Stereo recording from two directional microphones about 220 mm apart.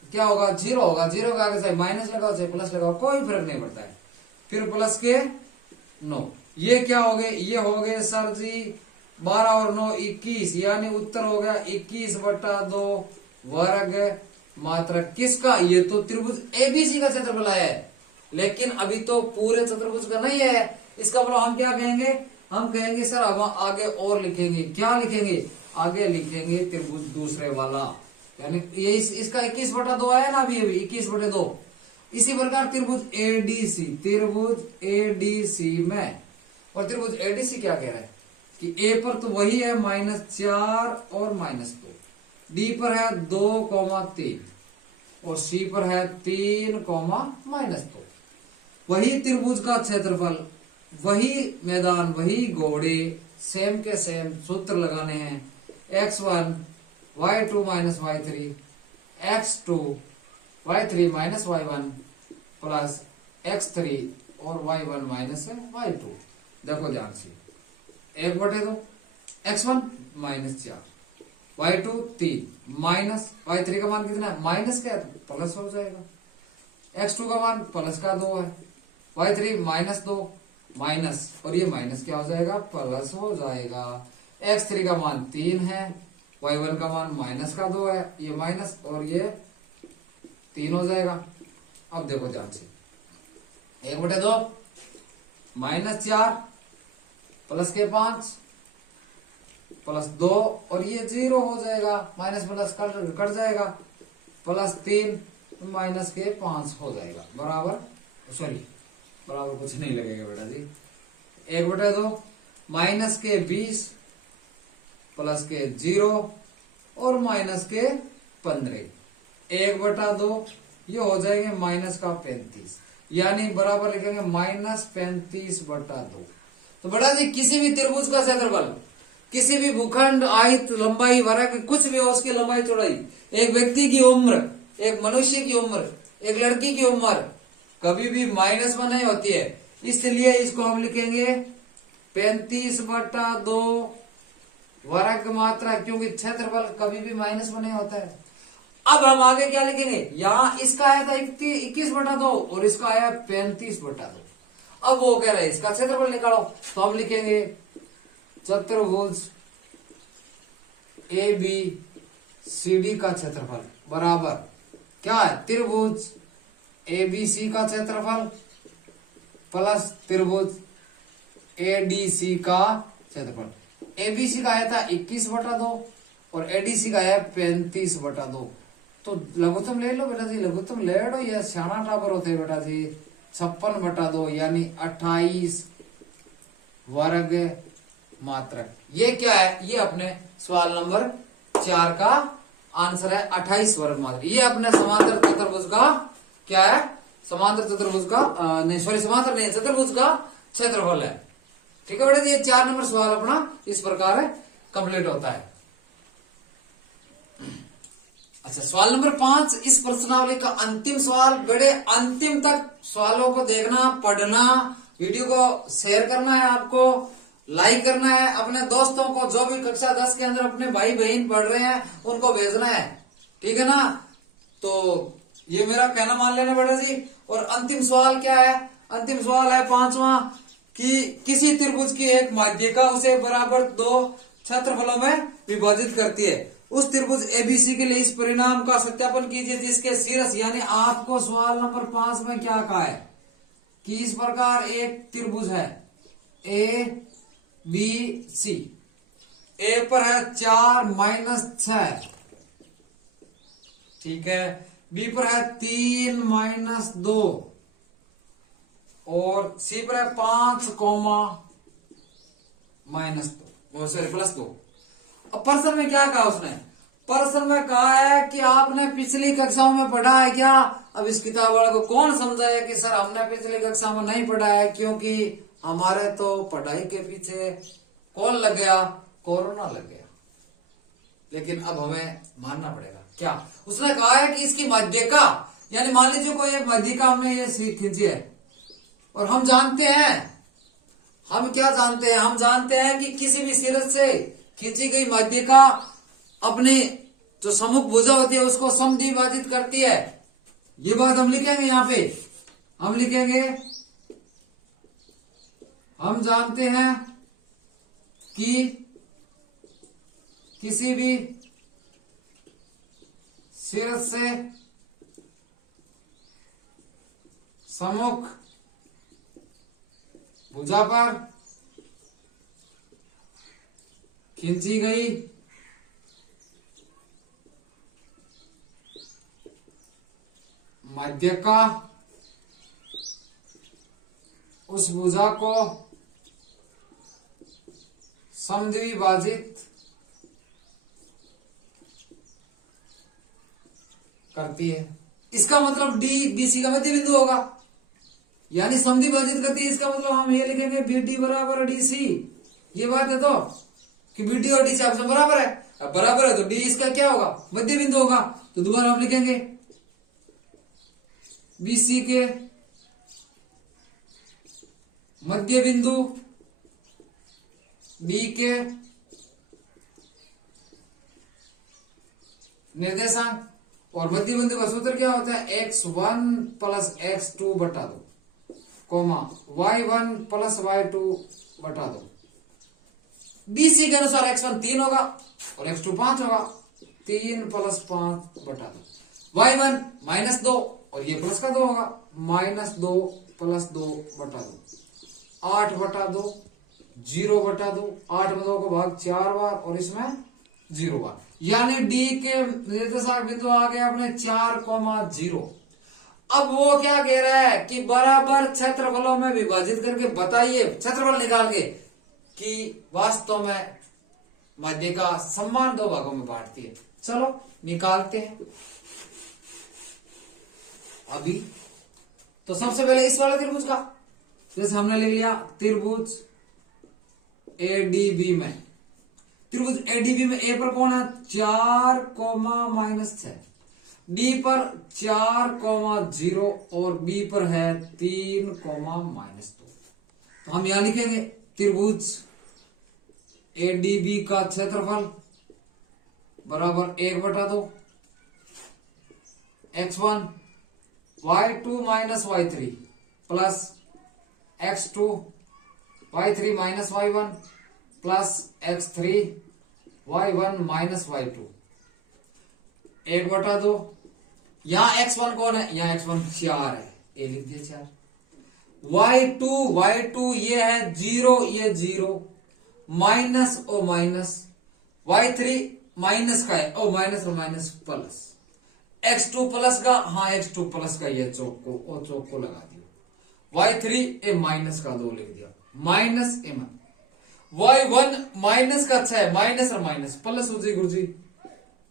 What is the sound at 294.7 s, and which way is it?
A man's voice, 20° left (ahead or behind).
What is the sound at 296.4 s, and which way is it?
A man's voice, 5° left (ahead or behind).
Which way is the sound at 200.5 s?
20° left (ahead or behind).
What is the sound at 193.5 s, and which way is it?
Speech, 15° left (ahead or behind).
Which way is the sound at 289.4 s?
20° left (ahead or behind).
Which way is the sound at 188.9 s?
25° left (ahead or behind).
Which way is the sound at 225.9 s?
25° left (ahead or behind).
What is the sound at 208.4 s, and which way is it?
Speech, 25° left (ahead or behind).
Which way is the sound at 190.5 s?
30° left (ahead or behind).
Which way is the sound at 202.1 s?
15° left (ahead or behind).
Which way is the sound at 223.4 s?
25° left (ahead or behind).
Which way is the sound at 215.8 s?
15° left (ahead or behind).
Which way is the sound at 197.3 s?
20° left (ahead or behind).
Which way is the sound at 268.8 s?
30° left (ahead or behind).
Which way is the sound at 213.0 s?
25° left (ahead or behind).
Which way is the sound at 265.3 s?
30° left (ahead or behind).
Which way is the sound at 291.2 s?
15° left (ahead or behind).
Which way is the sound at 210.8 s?
15° left (ahead or behind).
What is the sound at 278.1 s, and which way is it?
Speech, 20° left (ahead or behind).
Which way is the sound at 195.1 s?
25° left (ahead or behind).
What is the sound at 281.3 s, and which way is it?
A man's voice, 25° left (ahead or behind).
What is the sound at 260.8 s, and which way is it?
Speech, 20° left (ahead or behind).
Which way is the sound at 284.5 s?
25° left (ahead or behind).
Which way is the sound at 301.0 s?
20° left (ahead or behind).